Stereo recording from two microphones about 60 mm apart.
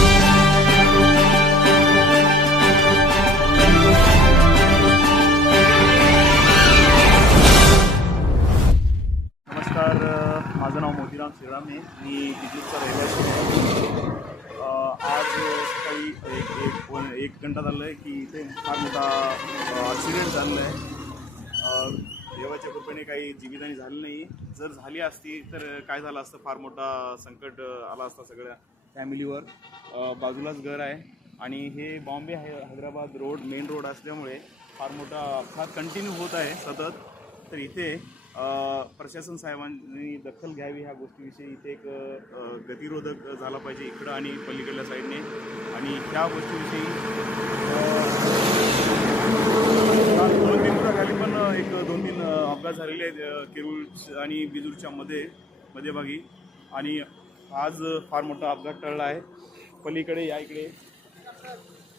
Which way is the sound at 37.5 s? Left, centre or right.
Left.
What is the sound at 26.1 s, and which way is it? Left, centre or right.
Speech, centre.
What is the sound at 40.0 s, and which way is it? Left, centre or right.
Speech, left.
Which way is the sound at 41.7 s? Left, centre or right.
Left.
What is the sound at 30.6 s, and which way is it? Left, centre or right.
Speech, centre.